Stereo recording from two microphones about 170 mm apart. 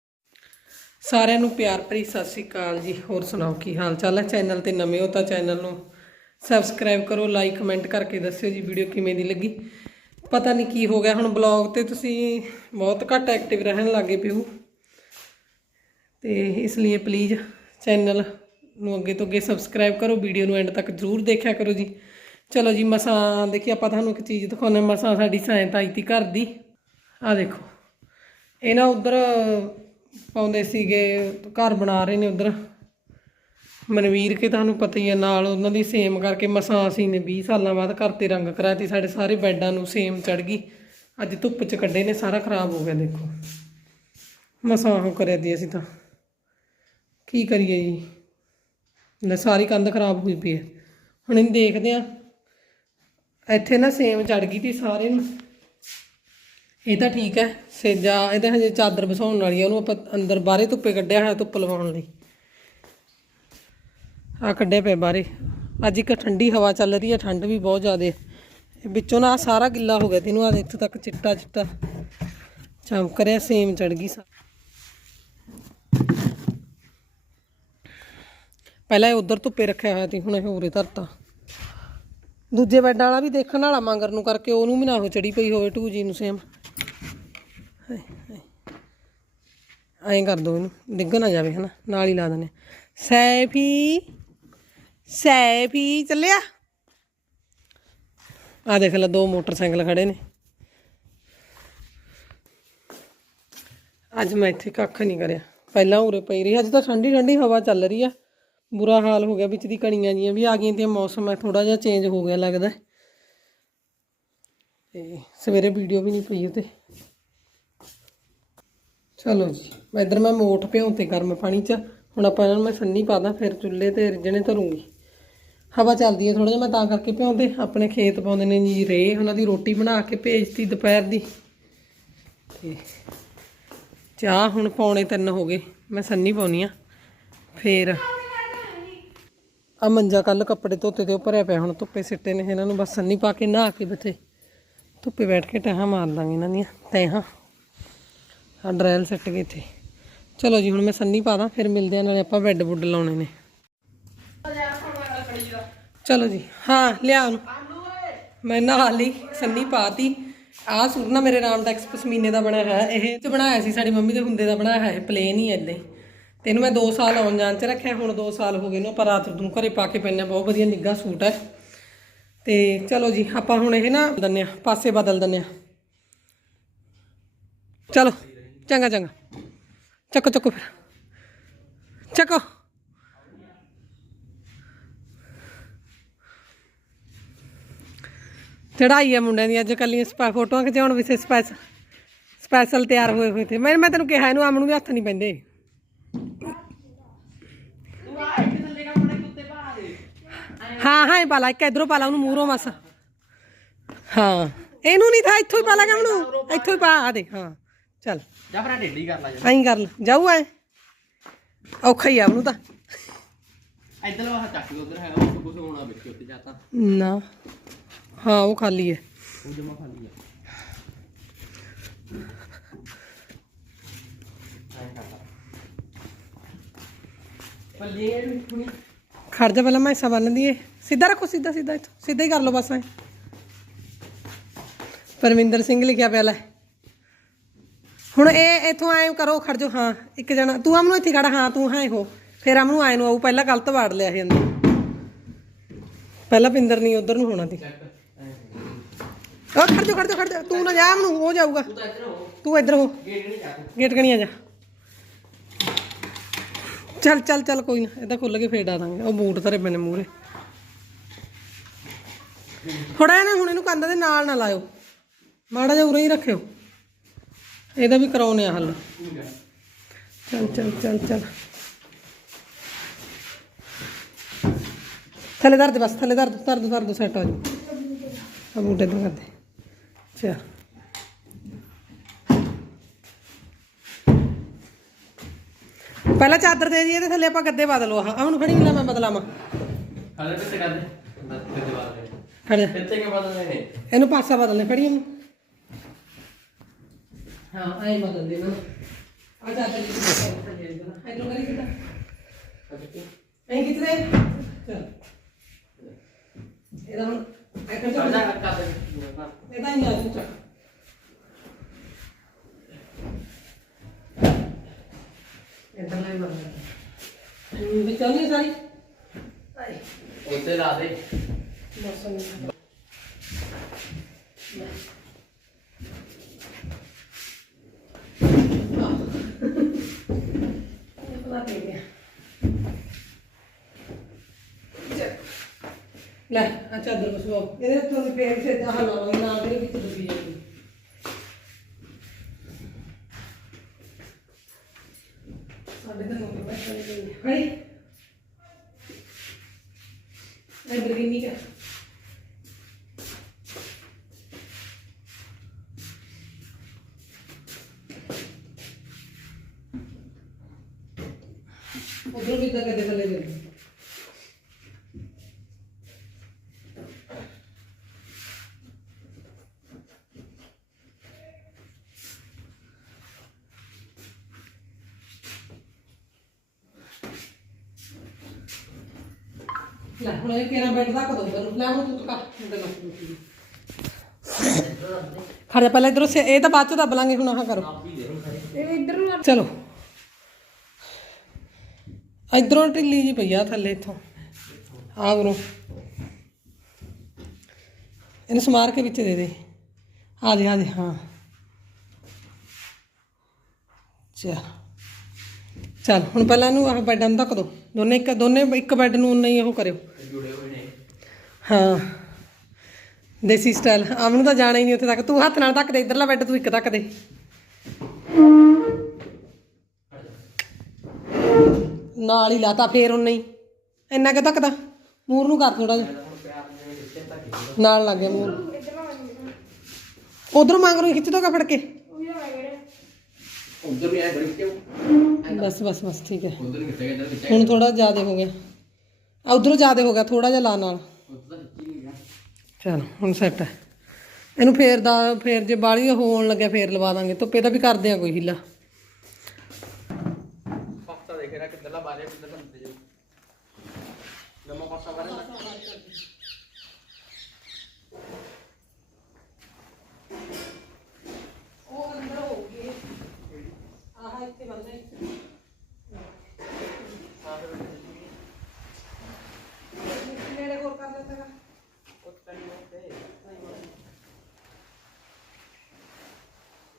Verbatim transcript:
ਸਾਰਿਆਂ ਨੂੰ ਪਿਆਰ ਭਰੀ ਸਤਿ ਸ਼੍ਰੀ ਅਕਾਲ ਜੀ। ਹੋਰ ਸੁਣਾਓ ਕੀ ਹਾਲ ਚਾਲ ਹੈ। ਚੈਨਲ ਤੇ ਨਵੇਂ ਹੋ ਤਾਂ ਚੈਨਲ ਨੂੰ ਸਬਸਕ੍ਰਾਈਬ ਕਰੋ, ਲਾਈਕ ਕਮੈਂਟ ਕਰਕੇ ਦੱਸਿਓ ਜੀ ਵੀਡੀਓ ਕਿਵੇਂ ਦੀ ਲੱਗੀ। ਪਤਾ ਨਹੀਂ ਕੀ ਹੋ ਗਿਆ, ਹੁਣ ਬਲੌਗ ਤੇ ਤੁਸੀਂ ਬਹੁਤ ਘੱਟ ਐਕਟਿਵ ਰਹਿਣ ਲੱਗੇ ਪਿਓ, ਤੇ ਇਸ ਲਈ ਪਲੀਜ਼ ਚੈਨਲ ਨੂੰ ਅੱਗੇ ਤੋਂ ਅੱਗੇ ਸਬਸਕ੍ਰਾਈਬ ਕਰੋ, ਵੀਡੀਓ ਨੂੰ ਐਂਡ ਤੱਕ ਜ਼ਰੂਰ ਦੇਖਿਆ ਕਰੋ ਜੀ। ਚਲੋ ਜੀ, ਮਸਾਂ ਦੇਖੀ ਆਪਾਂ ਤੁਹਾਨੂੰ ਇੱਕ ਚੀਜ਼ ਦਿਖਾਉਂਦੇ। ਮਸਾਂ ਸਾਡੀ ਸਹਾਇਤਾ ਆਈ ਤੀ ਘਰ ਦੀ। ਆਹ ਦੇਖੋ, ਇਹ ਨਾ ਉੱਧਰ ਪਾਉਂਦੇ ਸੀਗੇ, ਘਰ ਬਣਾ ਰਹੇ ਨੇ ਉੱਧਰ ਮਨਵੀਰ ਕੇ, ਤੁਹਾਨੂੰ ਪਤਾ ਹੀ ਹੈ, ਨਾਲ ਉਹਨਾਂ ਦੀ ਸੇਮ ਕਰਕੇ ਮਸਾਂ ਅਸੀਂ ਨੇ ਵੀਹ ਸਾਲਾਂ ਬਾਅਦ ਘਰ 'ਤੇ ਰੰਗ ਕਰਾਇਆ ਤੀ। ਸਾਡੇ ਸਾਰੇ ਬੈੱਡਾਂ ਨੂੰ ਸੇਮ ਚੜ੍ਹ ਗਈ, ਅੱਜ ਧੁੱਪ 'ਚ ਕੱਢੇ ਨੇ, ਸਾਰਾ ਖ਼ਰਾਬ ਹੋ ਗਿਆ। ਦੇਖੋ ਮਸਾਂ ਉਹ ਕਰਿਆ ਤੀ ਅਸੀਂ, ਤਾਂ ਕੀ ਕਰੀਏ ਜੀ, ਲੈ ਸਾਰੀ ਕੰਧ ਖ਼ਰਾਬ ਹੋਈ ਪਈ ਹੈ। ਹੁਣ ਇਹਨੂੰ ਦੇਖਦੇ ਹਾਂ, ਇੱਥੇ ਨਾ ਸੇਮ ਚੜ੍ਹ ਗਈ ਤੀ ਸਾਰੇ ਨੂੰ। ਇਹ ਤਾਂ ਠੀਕ ਹੈ, ਸੇਜਾ ਇਹਦੇ ਹਜੇ ਚਾਦਰ ਵਿਛਾਉਣ ਵਾਲੀ ਹੈ, ਉਹਨੂੰ ਆਪਾਂ ਅੰਦਰ ਬਾਹਰੇ ਧੁੱਪੇ ਕੱਢਿਆ ਹੋਇਆ ਧੁੱਪ ਲਵਾਉਣ ਲਈ। ਆਹ ਕੱਢਿਆ ਪਿਆ ਬਾਹਰੇ, ਅੱਜ ਇੱਕ ਠੰਡੀ ਹਵਾ ਚੱਲ ਰਹੀ ਹੈ, ਠੰਡ ਵੀ ਬਹੁਤ ਜ਼ਿਆਦਾ। ਵਿੱਚੋਂ ਨਾ ਸਾਰਾ ਗਿੱਲਾ ਹੋ ਗਿਆ ਤੈਨੂੰ, ਆਹ ਇੱਥੋਂ ਤੱਕ ਚਿੱਟਾ ਚਿੱਟਾ ਚਮਕ ਰਿਹਾ, ਸੇਮ ਚੜ੍ਹ ਗਈ। ਪਹਿਲਾਂ ਇਹ ਉੱਧਰ ਧੁੱਪੇ ਰੱਖਿਆ ਹੋਇਆ ਸੀ, ਹੁਣ ਇਹ ਉਰੇ ਧਰਤਾ। ਦੂਜੇ ਬੈੱਡਾਂ ਵਾਲਾ ਵੀ ਦੇਖਣ ਵਾਲਾ ਮਗਰ ਨੂੰ ਕਰਕੇ, ਉਹਨੂੰ ਵੀ ਨਾ ਉਹ ਚੜੀ ਪਈ ਹੋਵੇ ਟੂ ਜੀ ਨੂੰ ਸੇਮ। ਐਂ ਕਰ ਦਿਓ, ਇਹਨੂੰ ਡਿੱਗ ਨਾ ਜਾਵੇ, ਹੈ ਨਾ, ਨਾਲ ਹੀ ਲਾ ਦਿੰਦੇ। ਸੈਫੀ ਸੈਫੀ ਚੱਲਿਆ। ਆਹ ਦੇਖ ਲੈ, ਦੋ ਮੋਟਰਸਾਈਕਲ ਖੜ੍ਹੇ ਨੇ। ਅੱਜ ਮੈਂ ਇੱਥੇ ਕੱਖ ਨਹੀਂ ਕਰਿਆ, ਪਹਿਲਾਂ ਉਰੇ ਪਈ ਰਹੀ। ਅੱਜ ਤਾਂ ਠੰਡੀ ਠੰਡੀ ਹਵਾ ਚੱਲ ਰਹੀ ਆ, ਬੁਰਾ ਹਾਲ ਹੋ ਗਿਆ। ਵਿੱਚ ਦੀ ਕਣੀਆਂ ਜੀਆਂ ਵੀ ਆ ਗਈਆਂ ਤੀਆਂ, ਮੌਸਮ ਹੈ ਥੋੜ੍ਹਾ ਜਿਹਾ ਚੇਂਜ ਹੋ ਗਿਆ ਲੱਗਦਾ। ਅਤੇ ਸਵੇਰੇ ਵੀਡੀਓ ਵੀ ਨਹੀਂ ਪਈ ਉਹ 'ਤੇ। ਚਲੋ ਜੀ, ਮੈਂ ਇੱਧਰ ਮੈਂ ਮੋਠ ਭਿਉਂ ਤੇ ਗਰਮ ਪਾਣੀ 'ਚ। ਹੁਣ ਆਪਾਂ ਇਹਨਾਂ ਨੂੰ ਮੈਂ ਸੰਨੀ ਪਾ ਦਾਂ, ਫਿਰ ਚੁੱਲ੍ਹੇ 'ਤੇ ਰਿੱਝਣੇ ਧਰੂੰਗੀ। ਹਵਾ ਚੱਲਦੀ ਹੈ ਥੋੜ੍ਹਾ ਜਿਹਾ, ਮੈਂ ਤਾਂ ਕਰਕੇ ਭਿਉਂਦੇ। ਆਪਣੇ ਖੇਤ ਪਾਉਂਦੇ ਨੇ ਜੀ ਰੇ, ਉਹਨਾਂ ਦੀ ਰੋਟੀ ਬਣਾ ਕੇ ਭੇਜਤੀ ਦੁਪਹਿਰ ਦੀ। ਅਤੇ ਚਾਹ ਹੁਣ ਪੌਣੇ ਤਿੰਨ ਹੋ ਗਏ, ਮੈਂ ਸੰਨੀ ਪਾਉਂਦੀ ਹਾਂ। ਫਿਰ ਆਹ ਮੰਜਾ ਕੱਲ੍ਹ ਕੱਪੜੇ ਧੋਤੇ ਤੇ ਉਹ ਭਰਿਆ ਪਿਆ, ਹੁਣ ਧੁੱਪੇ ਸਿੱਟੇ ਨੇ ਇਹਨਾਂ ਨੂੰ, ਬਸ ਸੰਨੀ ਪਾ ਕੇ ਨਹਾ ਕੇ ਬੱਚੇ ਧੁੱਪੇ ਬੈਠ ਕੇ ਟਹਿਹਾਂ ਮਾਰ ਦਾਂਗੇ ਇਹਨਾਂ ਦੀਆਂ ਤੈਹਾਂ। ਆਹ ਡਰੈਲ ਸਿੱਟ ਗਏ ਇੱਥੇ। ਚਲੋ ਜੀ, ਹੁਣ ਮੈਂ ਸੰਨੀ ਪਾ ਦਾਂ, ਫਿਰ ਮਿਲਦੇ ਹਾਂ, ਨਾਲੇ ਆਪਾਂ ਬੈੱਡ ਬੁੱਡ ਲਾਉਣੇ ਨੇ। ਚਲੋ ਜੀ, ਹਾਂ ਲਿਆ ਉਹਨੂੰ। ਮੈਂ ਨਹਾ ਲਈ, ਸੰਨੀ ਪਾ ਤੀ। ਆਹ ਸੂਟ ਨਾ ਮੇਰੇ ਰਾਮਟੈਕਸ ਪਸ਼ਮੀਨੇ ਦਾ ਬਣਿਆ ਹੈ, ਇਹ 'ਚ ਬਣਾਇਆ ਸੀ, ਸਾਡੀ ਮੰਮੀ ਦੇ ਹੁੰਦੇ ਦਾ ਬਣਾਇਆ ਹੈ, ਪਲੇਨ ਹੀ ਇੱਦਾਂ ਹੀ। ਅਤੇ ਇਹਨੂੰ ਮੈਂ ਦੋ ਸਾਲ ਆਉਣ ਜਾਣ 'ਚ ਰੱਖਿਆ, ਹੁਣ ਦੋ ਸਾਲ ਹੋ ਗਏ ਇਹਨੂੰ ਆਪਾਂ ਰਾਤ ਨੂੰ ਘਰੇ ਪਾ ਕੇ ਪੈਂਦੇ ਹਾਂ। ਬਹੁਤ ਵਧੀਆ ਨਿੱਘਾ ਸੂਟ ਹੈ। ਅਤੇ ਚਲੋ ਜੀ, ਆਪਾਂ ਹੁਣ ਇਹ ਨਾ ਦਿੰਦੇ ਹਾਂ, ਪਾਸੇ ਬਦਲ ਦਿੰਦੇ ਹਾਂ। ਚਲੋ ਚੰਗਾ ਚੰਗਾ, ਚੱਕੋ ਚੱਕੋ, ਫਿਰ ਚੱਕੋ। ਚੜ੍ਹਾਈ ਹੈ ਮੁੰਡਿਆਂ ਦੀ ਅੱਜ ਕੱਲੀਆਂ ਸਪੈ ਫੋਟੋਆਂ ਖਿਚਾਉਣ ਵਿੱਚ ਸਪੈਸ਼ਲ ਸਪੈਸ਼ਲ ਤਿਆਰ ਹੋਏ ਹੋਏ ਤੇ। ਮੈਂ ਮੈਂ ਤੈਨੂੰ ਕਿਹਾ ਇਹਨੂੰ, ਆਮ ਨੂੰ ਵੀ ਹੱਥ ਨਹੀਂ ਪੈਂਦੇ। ਹਾਂ ਹਾਂ, ਇਹ ਪਾ ਲਾ ਇੱਕ, ਇੱਧਰੋਂ ਪਾ ਲਾ ਉਹਨੂੰ ਮੂਹਰੋਂ ਬਸ। ਹਾਂ, ਇਹਨੂੰ ਨਹੀਂ ਥਾ, ਇੱਥੋਂ ਹੀ ਪਾ ਲਾ ਕੰਮ ਨੂੰ, ਇੱਥੋਂ ਹੀ ਪਾ। ਆ ਦੇ, ਹਾਂ ਚੱਲ ਐਂ ਕਰ ਲਾ, ਜਾਊ ਐ ਔਖਾ ਹੀ ਆ ਉਹਨੂੰ ਤਾਂ। ਨਾ ਹਾਂ, ਉਹ ਖਾਲੀ ਹੈ, ਖੜ ਜਾ ਪਹਿਲਾਂ ਮੈਂ ਹਿੱਸਾ ਬੰਨ ਦੀਏ। ਸਿੱਧਾ ਰੱਖੋ, ਸਿੱਧਾ ਸਿੱਧਾ, ਇੱਥੋਂ ਸਿੱਧਾ ਹੀ ਕਰ ਲਓ ਬਸ। ਐ ਪਰਮਿੰਦਰ ਸਿੰਘ ਲਿਖਿਆ ਪਿਆ ਲੈ। ਹੁਣ ਇਹ ਇੱਥੋਂ ਐਂ ਕਰੋ, ਖੜ ਜਾਓ। ਹਾਂ, ਇੱਕ ਜਣਾ ਤੂੰ ਆਮ ਨੂੰ ਇੱਥੇ ਖੜਾ। ਹਾਂ ਤੂੰ ਹਾਂ ਹੋ, ਫਿਰ ਆਮ ਨੂੰ ਆਏ ਨੂੰ ਆਊ। ਪਹਿਲਾਂ ਗਲਤ ਵਾੜ ਲਿਆ ਇਹ ਅੰਦਰ, ਪਹਿਲਾਂ ਪਿੰਦਰ ਨਹੀਂ ਉੱਧਰ ਨੂੰ ਹੋਣਾ ਸੀ। ਉਹ ਖੜ ਜਾਓ ਖੜ ਜਾਓ ਖੜ ਜਾਓ, ਤੂੰ ਨਾ ਜਾ ਆਮ ਨੂੰ, ਉਹ ਜਾਊਗਾ। ਤੂੰ ਇੱਧਰ ਹੋ, ਗੇਟ ਕਣੀ ਆ ਜਾ। ਚੱਲ ਚੱਲ ਚੱਲ ਕੋਈ ਨਾ, ਇਹਦਾ ਖੁੱਲ੍ਹ ਕੇ ਫੇਰ ਡਾ ਦਾਂਗੇ। ਉਹ ਬੂਟ ਧਰੇ ਪਏ ਨੇ ਮੂਹਰੇ। ਥੋੜ੍ਹਾ ਜਿਹਾ ਹੁਣ ਇਹਨੂੰ ਕੰਧ ਦੇ ਨਾਲ ਨਾ ਲਾਇਓ, ਮਾੜਾ ਜਿਹਾ ਉਰੇ ਹੀ ਰੱਖਿਓ। ਇਹਦਾ ਵੀ ਕਰਾਉਣੇ ਆ ਹੱਲ। ਚੱਲ ਚੱਲ ਚੱਲ ਚੱਲ ਥੱਲੇ ਧਰ ਦੇ, ਬਸ ਥੱਲੇ ਧਰ ਦੋ ਧਰ ਦੋ ਧਰ ਦੋ ਸੈੱਟ ਹੋ ਜਾਊ। ਆ ਬੂਟ ਇੱਦਾਂ ਕਰਦੇ। ਚੱਲ ਪਹਿਲਾਂ ਚਾਦਰ ਦੇ ਦਈਏ ਤੇ ਥੱਲੇ ਆਪਾਂ ਗੱਦੇ ਬਦਲ ਲਓ। ਆਹ ਹੁਣ ਫੜੀ ਮਿਲਾ ਮੈਂ ਬਦਲਾਵਾਂ। ਇਹਨੂੰ ਪਾਸਾ ਬਦਲਨੇ ਫੜੀ ਇਹਨੂੰ। ਹਾਂ ਐਂ ਬਦਲ ਦੇ ਨਾ। ਆ ਚਾਦਰ ਇੱਧਰੋਂ ਕਰੀ ਕਿੱਦਾਂ ਐਂ ਕਿੱਥੇ ਚੱਲ ਇਹਦਾ ਹੁਣ ਇੱਕ ਇਹਦਾ ਹੀ ਆ ਚੱਕ। ਇੱਧਰ ਨਹੀਂ ਬਦਲਣਾ ਵਿੱਚ ਆਉਣੀ ਸਾਰੀ ਉੱਤੇ ਲਾ ਦੇ। ਮੌਸਮ ਲੈ ਆ ਚਾਦਰ ਬਸਵਾਓ। ਇਹਦੇ ਤੋਂ ਫੇਰ ਸੇ ਆਹ ਲਾਵਾਂਗੇ ਨਾਲ ਦੇ ਵਿੱਚ ਡੁੱਬੀ ਜਾਊਗੀ। ਸਾਡੇ ਤਾਂ ਨੋਟ ਬੈਠ ਗਈ ਖੜੀ ਇੱਧਰ ਕਿੰਨੀ ਕਾ ਉਧਰ ਵੀ ਤਾਂ ਕਦੇ ਥੱਲੇ ਦੇ ਲੈ ਹੁਣ ਇਹ ਕਿਹੜਾ ਬੈਠ ਰੱਖ ਦੋ ਉਧਰ ਨੂੰ। ਲੈ ਹੁਣ ਤੂੰ ਟਕਾ ਖੜ ਜਾ ਪਹਿਲਾਂ ਇੱਧਰੋਂ। ਇਹ ਤਾਂ ਬਾਅਦ ਚੋਂ ਦੱਬ ਲਾਂਗੇ, ਹੁਣ ਆਹ ਕਰੋ ਇੱਧਰ ਨੂੰ। ਚਲੋ ਇੱਧਰੋਂ ਢਿੱਲੀ ਜਿਹੀ ਪਈ ਆ ਥੱਲੇ ਇੱਥੋਂ ਆਹ ਉਰੋਂ। ਇਹਨੂੰ ਸਮਾਰ ਕੇ ਵਿੱਚ ਦੇ ਦੇ। ਆ ਦੇ ਆ ਦੇ ਹਾਂ ਚੱਲ ਚੱਲ ਹੁਣ ਪਹਿਲਾਂ ਇਹਨੂੰ ਆਹ ਬੈਡਾਂ ਨੂੰ ਧੱਕ ਦੋ ਦੋਨੇ। ਇੱਕ ਦੋਨੇ ਇੱਕ ਬੈੱਡ ਨੂੰ ਉਨਾ ਹੀ ਉਹ ਕਰਿਓ। ਹਾਂ ਦੇਸੀ ਸਟਾਈਲ। ਆਮ ਨੂੰ ਤਾਂ ਜਾਣਾ ਹੀ ਨਹੀਂ ਉੱਥੇ ਤੱਕ। ਤੂੰ ਹੱਥ ਨਾਲ ਧੱਕ ਦੇ ਇੱਧਰਲਾ ਬੈੱਡ, ਤੂੰ ਇੱਕ ਧੱਕ ਦੇ। ਨਾਲ ਹੀ ਲਾਤਾ ਫੇਰ ਉਨਾ ਹੀ। ਇੰਨਾ ਕਿ ਧੱਕਦਾ ਮੂਰ ਨੂੰ ਕਰ ਥੋੜਾ ਜਿਹਾ ਨਾਲ ਲੱਗ ਗਿਆ ਮੂਰ। ਉਧਰੋਂ ਮੰਗਰੋਂ ਖਿੱਚ ਦੋਗਾ ਫੜ ਕੇ। बस बस बस ठीक है। ਹੁਣ थोड़ा ज़्यादा हो गया। उधरों ज़्यादा हो गया थोड़ा जिहा ला नाल। चल ਹੁਣ सैट है। ਇਹਨੂੰ ਫੇਰ ਦਾ ਫੇਰ ਜੇ ਬਾਲੀ ਹੋਣ ਲੱਗਿਆ ਫੇਰ ਲਵਾ ਦਾਂਗੇ। ਧੁੱਪੇ ਦਾ ਵੀ ਕਰਦੇ ਆ ਕੋਈ ਹੀਲਾ। ਪਾਸਾ ਦੇਖ ਰਿਹਾ ਕਿੱਧਰਲਾ ਬਾਰੇ ਕਿੱਧਰ ਬੰਦੇ ਜੋ ਨਵਾਂ ਪਾਸਾ ਬਾਰੇ ਉਹ ਅੰਦਰ ਹੋ ਗਏ। ਆਹ ਇੱਥੇ ਬੰਦਾ ਨੇੜੇ ਹੋਰ ਕਰ ਲੈਂਦਾ ਗਾ ਉਹ ਤਣੀ ਉੱਤੇ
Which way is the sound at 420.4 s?
5° left (ahead or behind).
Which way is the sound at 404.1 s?
30° left (ahead or behind).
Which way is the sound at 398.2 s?
30° left (ahead or behind).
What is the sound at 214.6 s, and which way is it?
Speech, 40° left (ahead or behind).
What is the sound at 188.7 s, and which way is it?
Speech, 5° left (ahead or behind).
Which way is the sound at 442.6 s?
5° left (ahead or behind).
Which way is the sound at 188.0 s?
15° left (ahead or behind).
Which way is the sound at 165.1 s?
15° left (ahead or behind).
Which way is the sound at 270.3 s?
10° left (ahead or behind).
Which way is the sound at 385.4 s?
10° left (ahead or behind).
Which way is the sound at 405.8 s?
20° left (ahead or behind).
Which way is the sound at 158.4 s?
Centre (ahead or behind).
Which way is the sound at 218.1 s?
10° left (ahead or behind).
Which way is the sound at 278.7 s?
20° left (ahead or behind).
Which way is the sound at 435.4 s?
35° left (ahead or behind).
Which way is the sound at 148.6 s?
10° left (ahead or behind).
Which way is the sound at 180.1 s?
10° left (ahead or behind).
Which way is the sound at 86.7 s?
65° left (ahead or behind).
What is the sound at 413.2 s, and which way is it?
A woman's voice, 15° left (ahead or behind).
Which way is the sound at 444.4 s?
15° left (ahead or behind).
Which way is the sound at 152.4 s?
5° left (ahead or behind).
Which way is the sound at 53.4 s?
15° left (ahead or behind).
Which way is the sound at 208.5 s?
90° left.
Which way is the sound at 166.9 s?
Centre (ahead or behind).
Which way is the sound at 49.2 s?
20° left (ahead or behind).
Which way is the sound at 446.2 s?
15° left (ahead or behind).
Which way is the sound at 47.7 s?
25° left (ahead or behind).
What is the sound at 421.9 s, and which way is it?
Speech, 35° left (ahead or behind).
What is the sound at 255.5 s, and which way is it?
Speech, 5° left (ahead or behind).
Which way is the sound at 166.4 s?
Centre (ahead or behind).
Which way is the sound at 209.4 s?
15° left (ahead or behind).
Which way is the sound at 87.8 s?
15° left (ahead or behind).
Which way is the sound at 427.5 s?
25° left (ahead or behind).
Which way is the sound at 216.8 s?
25° left (ahead or behind).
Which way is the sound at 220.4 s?
15° left (ahead or behind).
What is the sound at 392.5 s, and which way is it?
A woman's voice, 15° left (ahead or behind).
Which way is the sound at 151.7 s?
25° left (ahead or behind).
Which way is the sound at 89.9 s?
15° left (ahead or behind).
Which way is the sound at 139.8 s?
20° left (ahead or behind).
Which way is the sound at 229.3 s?
15° left (ahead or behind).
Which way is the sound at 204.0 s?
5° left (ahead or behind).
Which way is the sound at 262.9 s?
10° left (ahead or behind).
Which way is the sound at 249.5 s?
15° left (ahead or behind).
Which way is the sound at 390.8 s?
40° left (ahead or behind).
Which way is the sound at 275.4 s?
15° left (ahead or behind).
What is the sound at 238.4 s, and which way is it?
A woman's voice, 15° left (ahead or behind).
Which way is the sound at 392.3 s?
35° left (ahead or behind).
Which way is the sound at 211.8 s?
15° left (ahead or behind).